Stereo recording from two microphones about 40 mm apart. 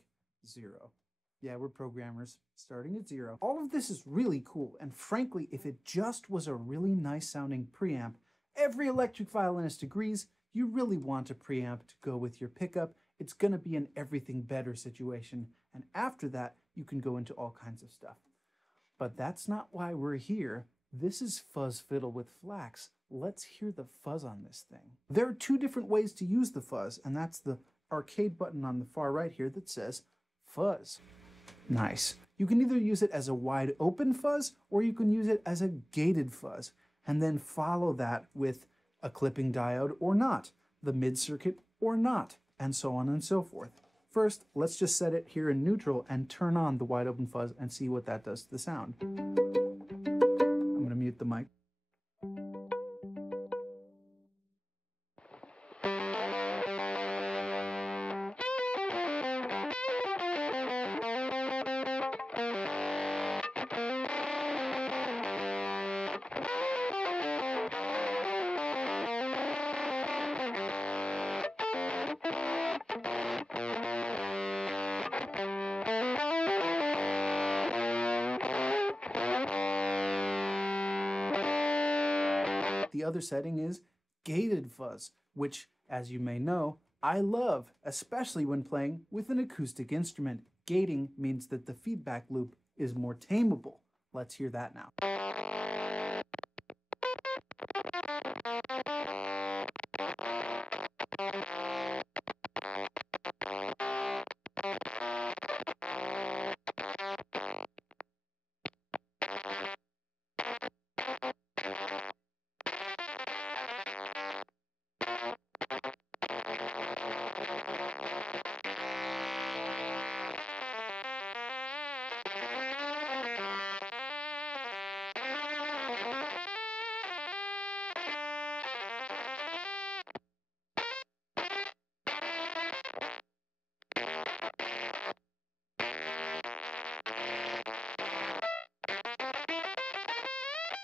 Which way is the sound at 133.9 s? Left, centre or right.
Left.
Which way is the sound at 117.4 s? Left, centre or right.
Left.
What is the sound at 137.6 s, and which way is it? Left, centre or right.
Music, left.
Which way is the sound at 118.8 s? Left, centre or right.
Centre.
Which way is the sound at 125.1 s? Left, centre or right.
Left.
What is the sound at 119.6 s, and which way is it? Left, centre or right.
Music, left.